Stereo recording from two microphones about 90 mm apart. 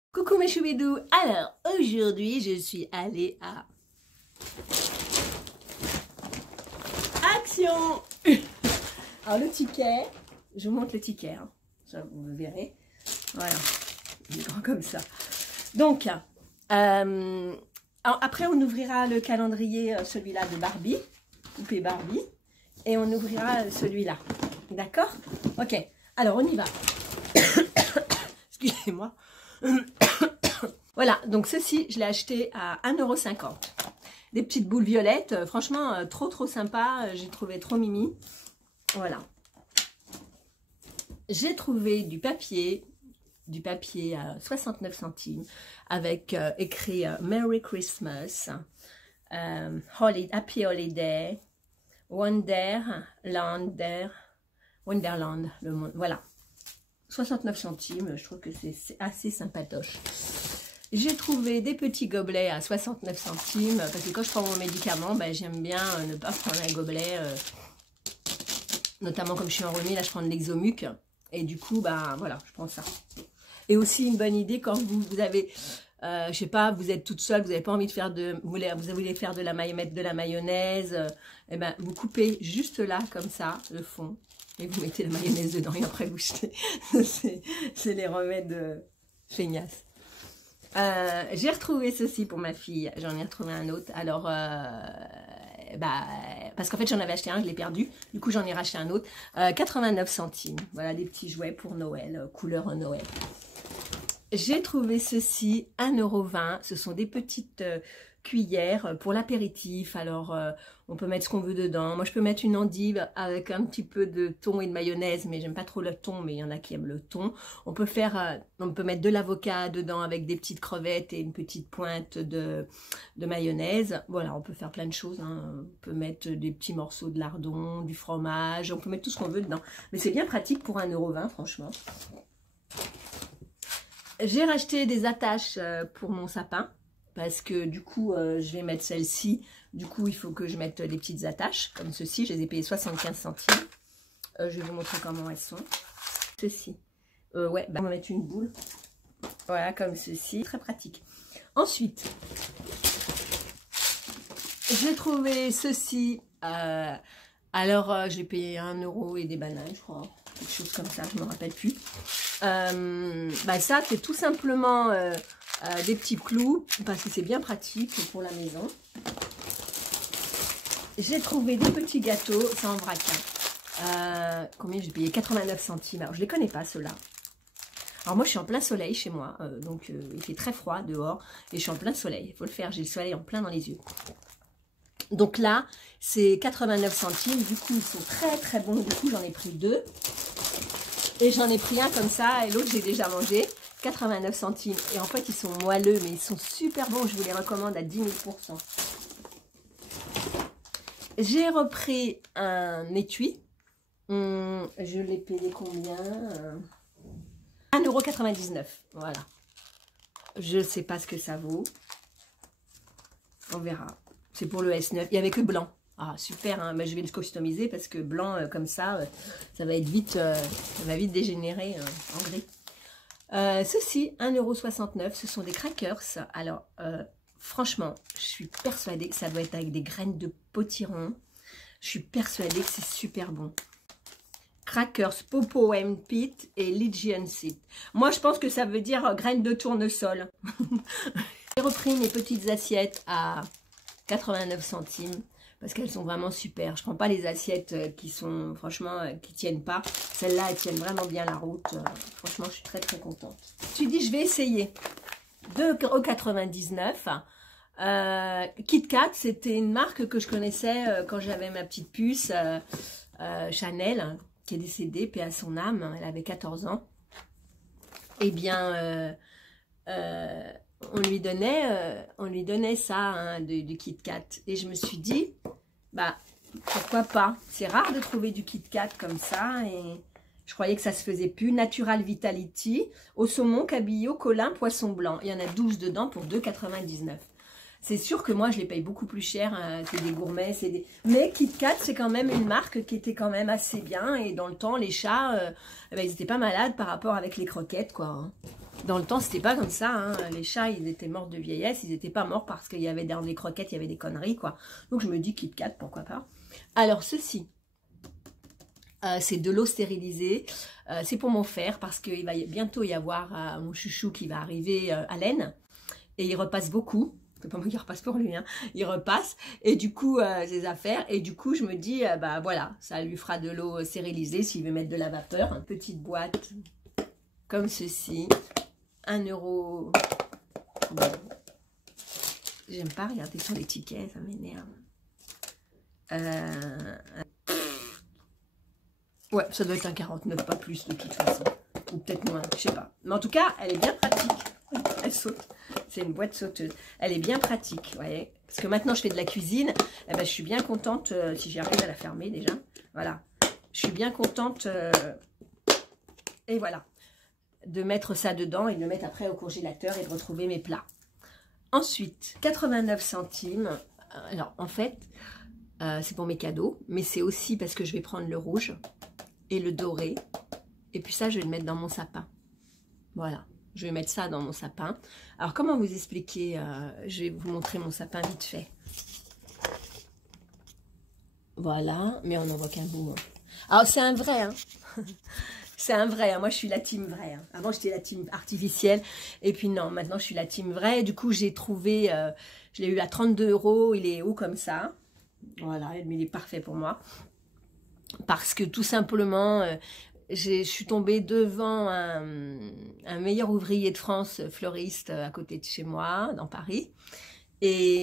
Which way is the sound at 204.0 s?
15° left (ahead or behind).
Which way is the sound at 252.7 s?
25° left (ahead or behind).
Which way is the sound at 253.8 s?
10° left (ahead or behind).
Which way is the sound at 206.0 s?
90° left.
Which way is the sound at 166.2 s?
25° left (ahead or behind).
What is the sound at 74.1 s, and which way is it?
Speech, 10° left (ahead or behind).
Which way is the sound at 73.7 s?
30° left (ahead or behind).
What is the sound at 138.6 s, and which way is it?
Speech, 10° left (ahead or behind).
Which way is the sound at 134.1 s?
15° left (ahead or behind).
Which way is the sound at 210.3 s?
10° left (ahead or behind).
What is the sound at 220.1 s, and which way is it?
Speech, 40° left (ahead or behind).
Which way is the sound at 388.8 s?
Centre (ahead or behind).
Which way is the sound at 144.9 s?
30° left (ahead or behind).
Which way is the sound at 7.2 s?
15° right (ahead or behind).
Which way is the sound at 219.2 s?
60° left (ahead or behind).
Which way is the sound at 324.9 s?
50° left (ahead or behind).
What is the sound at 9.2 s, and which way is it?
Speech, 45° left (ahead or behind).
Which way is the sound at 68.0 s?
5° right (ahead or behind).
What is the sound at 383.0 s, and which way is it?
Speech, 70° left (ahead or behind).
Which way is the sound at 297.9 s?
50° left (ahead or behind).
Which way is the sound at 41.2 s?
35° left (ahead or behind).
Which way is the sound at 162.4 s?
10° left (ahead or behind).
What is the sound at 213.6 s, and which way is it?
Speech, 15° left (ahead or behind).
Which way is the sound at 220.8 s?
10° left (ahead or behind).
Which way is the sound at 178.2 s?
20° left (ahead or behind).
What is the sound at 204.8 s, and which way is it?
Speech, 30° left (ahead or behind).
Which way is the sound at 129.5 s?
20° left (ahead or behind).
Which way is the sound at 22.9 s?
20° left (ahead or behind).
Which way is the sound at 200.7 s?
35° left (ahead or behind).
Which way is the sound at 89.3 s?
10° left (ahead or behind).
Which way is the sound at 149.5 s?
20° left (ahead or behind).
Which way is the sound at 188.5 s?
20° left (ahead or behind).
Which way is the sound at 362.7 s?
10° left (ahead or behind).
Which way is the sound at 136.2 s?
10° left (ahead or behind).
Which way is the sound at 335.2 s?
30° left (ahead or behind).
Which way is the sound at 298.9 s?
5° left (ahead or behind).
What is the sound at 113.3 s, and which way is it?
Speech, centre (ahead or behind).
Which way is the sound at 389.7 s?
20° left (ahead or behind).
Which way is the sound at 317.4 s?
Centre (ahead or behind).